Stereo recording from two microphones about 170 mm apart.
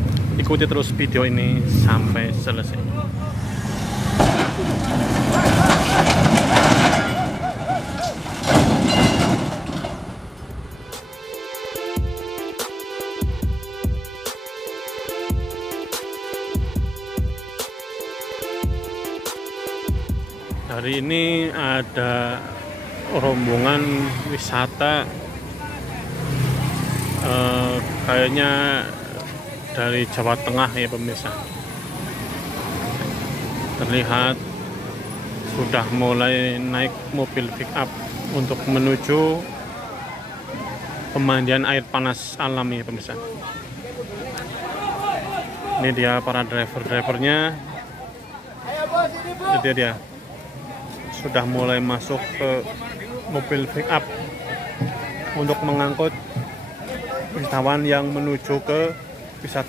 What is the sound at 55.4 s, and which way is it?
Speech, 15° right (ahead or behind).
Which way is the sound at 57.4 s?
15° right (ahead or behind).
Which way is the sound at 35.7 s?
10° right (ahead or behind).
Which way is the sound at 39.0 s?
20° right (ahead or behind).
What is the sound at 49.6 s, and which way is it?
Speech, 10° right (ahead or behind).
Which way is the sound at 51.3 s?
10° right (ahead or behind).